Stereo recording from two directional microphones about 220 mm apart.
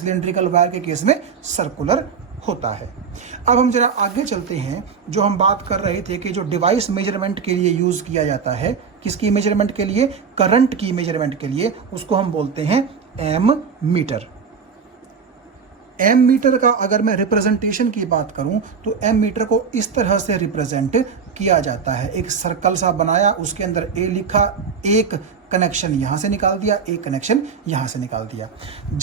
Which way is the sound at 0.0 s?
30° right (ahead or behind).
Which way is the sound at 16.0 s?
40° right (ahead or behind).